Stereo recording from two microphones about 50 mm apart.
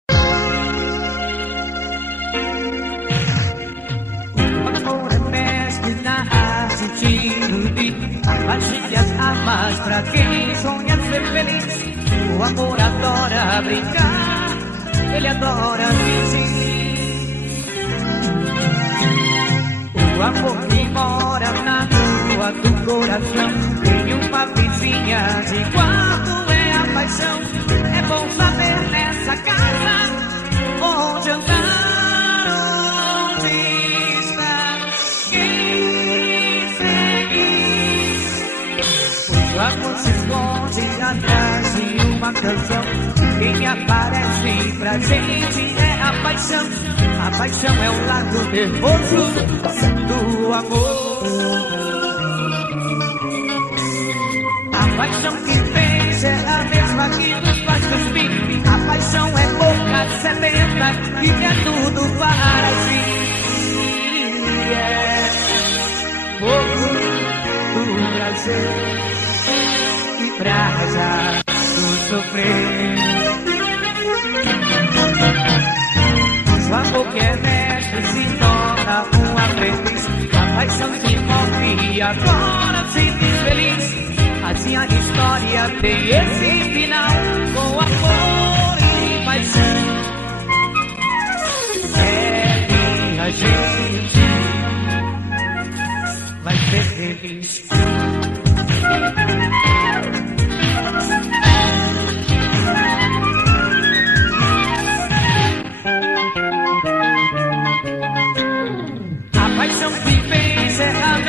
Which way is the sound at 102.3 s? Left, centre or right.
Left.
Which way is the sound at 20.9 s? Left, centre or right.
Left.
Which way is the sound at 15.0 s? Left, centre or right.
Left.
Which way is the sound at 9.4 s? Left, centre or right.
Left.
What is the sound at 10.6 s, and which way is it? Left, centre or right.
Music, left.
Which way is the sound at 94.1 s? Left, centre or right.
Left.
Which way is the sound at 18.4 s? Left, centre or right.
Left.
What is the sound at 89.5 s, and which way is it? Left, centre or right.
Music, left.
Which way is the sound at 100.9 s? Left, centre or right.
Left.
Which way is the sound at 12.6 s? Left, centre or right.
Left.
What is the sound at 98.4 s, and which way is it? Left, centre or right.
Music, left.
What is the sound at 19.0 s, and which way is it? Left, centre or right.
Music, left.